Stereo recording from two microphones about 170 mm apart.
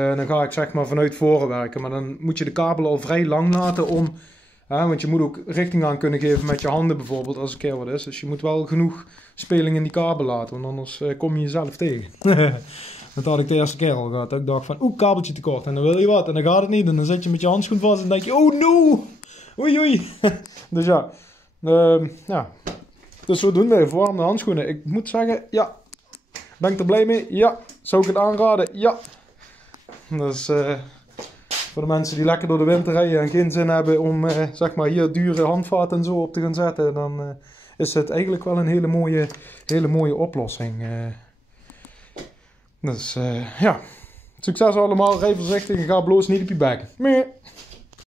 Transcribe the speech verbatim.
Uh, dan ga ik zeg maar vanuit voren werken. Maar dan moet je de kabel al vrij lang laten om... Uh, want je moet ook richting aan kunnen geven met je handen bijvoorbeeld als een keer wat is. Dus je moet wel genoeg speling in die kabel laten. Want anders uh, kom je jezelf tegen. Dat had ik de eerste keer al gehad. Dat ik dacht van, oeh, kabeltje tekort. En dan wil je wat. En dan gaat het niet. En dan zet je met je handschoen vast en dan denk je, oh no! Oei oei. Dus ja. Uh, ja. Dus zodoende, verwarmde handschoenen. Ik moet zeggen, ja. Ben ik er blij mee? Ja. Zou ik het aanraden? Ja. Dus uh, voor de mensen die lekker door de winter rijden en geen zin hebben om uh, zeg maar hier dure handvaten en zo op te gaan zetten, dan uh, is het eigenlijk wel een hele mooie, hele mooie oplossing. Uh, dus uh, ja. Succes allemaal. Rij voorzichtig en ga bloos niet op je bek. Mee.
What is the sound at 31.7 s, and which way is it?
Whip, 20° left (ahead or behind).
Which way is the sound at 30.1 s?
5° left (ahead or behind).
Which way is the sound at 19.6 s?
35° left (ahead or behind).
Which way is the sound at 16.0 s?
45° left (ahead or behind).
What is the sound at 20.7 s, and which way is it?
Speech, 15° left (ahead or behind).